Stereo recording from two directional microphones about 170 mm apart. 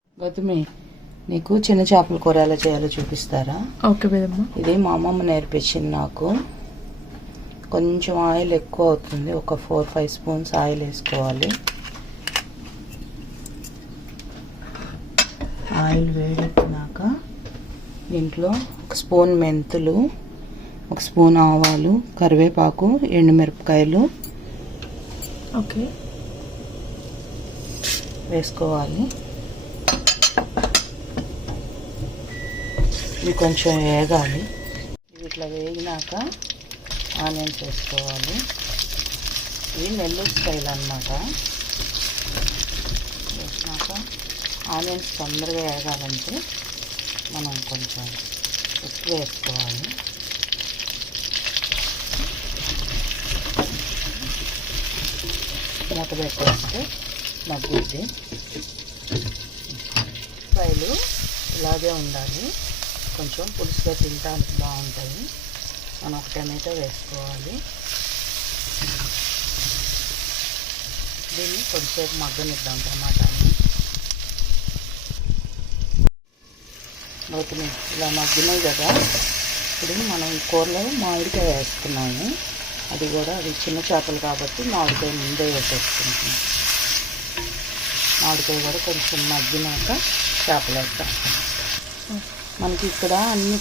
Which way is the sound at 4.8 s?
20° right (ahead or behind).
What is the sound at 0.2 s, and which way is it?
Speech, 30° right (ahead or behind).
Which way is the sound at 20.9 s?
55° right (ahead or behind).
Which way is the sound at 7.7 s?
20° right (ahead or behind).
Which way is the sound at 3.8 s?
10° left (ahead or behind).